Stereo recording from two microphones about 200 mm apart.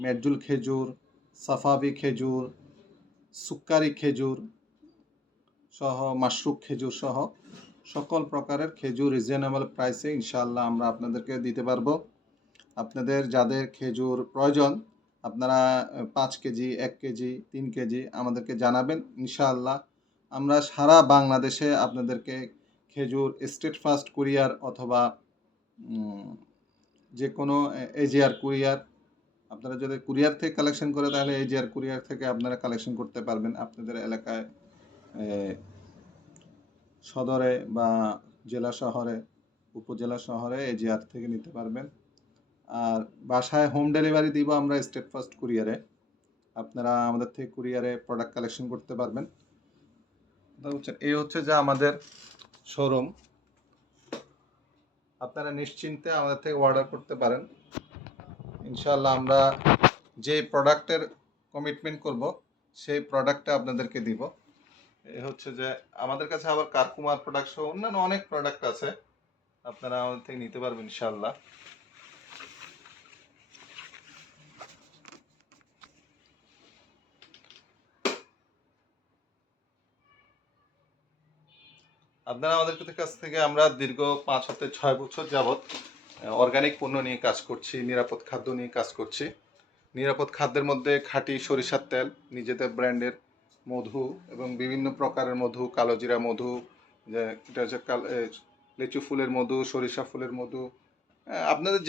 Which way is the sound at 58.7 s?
25° right (ahead or behind).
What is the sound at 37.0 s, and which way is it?
A man's voice, centre (ahead or behind).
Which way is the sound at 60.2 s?
Centre (ahead or behind).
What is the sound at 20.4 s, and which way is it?
A man's voice, centre (ahead or behind).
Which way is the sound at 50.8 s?
5° right (ahead or behind).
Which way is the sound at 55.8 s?
50° right (ahead or behind).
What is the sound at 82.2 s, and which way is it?
A man's voice, 5° left (ahead or behind).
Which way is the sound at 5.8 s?
Centre (ahead or behind).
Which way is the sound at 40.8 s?
Centre (ahead or behind).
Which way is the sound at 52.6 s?
30° right (ahead or behind).